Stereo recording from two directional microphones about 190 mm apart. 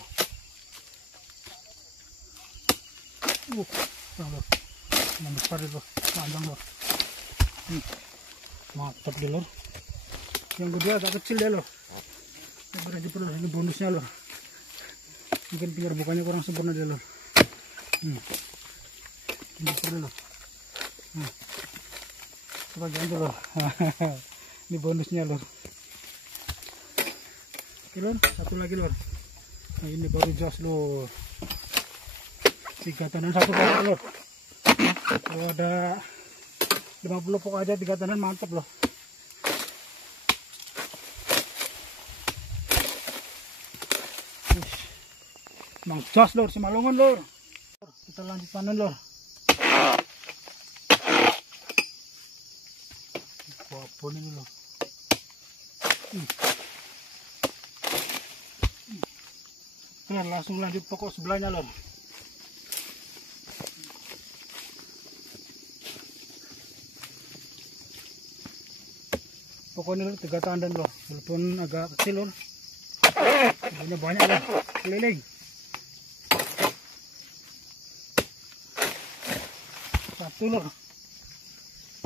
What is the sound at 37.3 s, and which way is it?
Cricket, 20° right (ahead or behind).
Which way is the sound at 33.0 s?
40° right (ahead or behind).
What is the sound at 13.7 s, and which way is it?
Speech, 60° right (ahead or behind).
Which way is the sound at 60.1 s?
40° right (ahead or behind).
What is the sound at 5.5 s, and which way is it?
Speech, 10° right (ahead or behind).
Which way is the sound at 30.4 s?
55° right (ahead or behind).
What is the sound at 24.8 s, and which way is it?
Speech, 30° right (ahead or behind).